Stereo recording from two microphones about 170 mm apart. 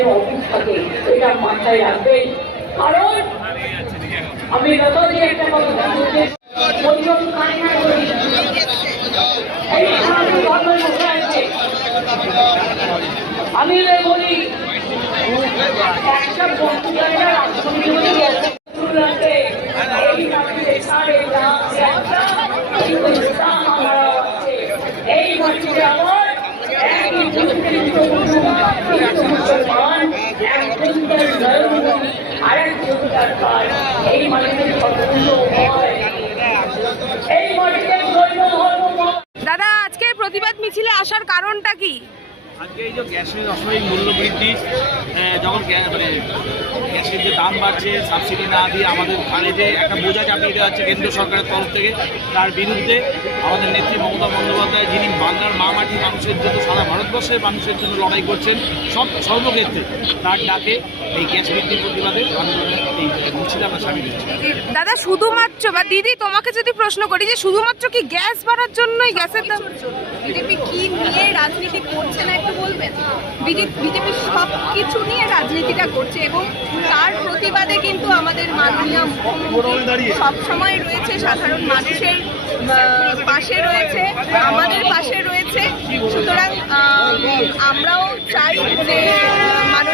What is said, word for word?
Office থাকে এটা মাথায় রাখবেন। কারণ আমি যতদিন একটা কথা বলতে পরিবর্তন কামনা করি, এই সনাতন ধর্মের মুখে আছে আমি বলি একটা বন্ধুরা রাষ্ট্রপতি বলে লাগবে এই মাটিতে সাড়ে দাস একটা হিন্দুস্তান আমরা আছে এই মাটিতে আমার একই মুসলমান একজন তার নয়ন আর একজন তার কাজ এই মাটিতে সম্পূর্ণ হয় এই মাটিতে দাদা আজকে প্রতিবাদ মিছিলে আসার কারণটা কি? আজকে এই যে গ্যাসের অস্বাভাবিক মূল্য বৃদ্ধি, যখন মানে গ্যাসের যে দাম বাড়ছে সাবসিডি না দিয়ে আমাদের খালে যে একটা বোঝা চাপিয়ে দেওয়া হচ্ছে কেন্দ্র সরকারের তরফ থেকে, তার বিরুদ্ধে আমাদের নেত্রী মমতা বন্দ্যোপাধ্যায় যিনি বাংলার মা মাটি মানুষের জন্য সারা ভারতবর্ষের মানুষের জন্য লড়াই করছেন সব সর্বক্ষেত্রে, তার ডাকে এই গ্যাস বৃদ্ধির প্রতিবাদে আন্দোলনে এই মিছিলে আমরা সামিল হচ্ছি। দাদা শুধুমাত্র বা দিদি তোমাকে যদি প্রশ্ন করি যে শুধুমাত্র কি গ্যাস বাড়ার জন্যই গ্যাসের দাম বিজেপি কি নিয়ে রাজনীতি করছে না একটু বলবেন? বিজেপি সব কিছু নিয়ে রাজনীতিটা করছে এবং তার প্রতিবাদে কিন্তু আমাদের মাননীয় মুখ্যমন্ত্রী সবসময় রয়েছে, সাধারণ মানুষের পাশে রয়েছে, আমাদের পাশে রয়েছে। সুতরাং আমরাও চাই যে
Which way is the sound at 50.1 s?
40° left (ahead or behind).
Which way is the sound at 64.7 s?
10° left (ahead or behind).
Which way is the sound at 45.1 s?
35° left (ahead or behind).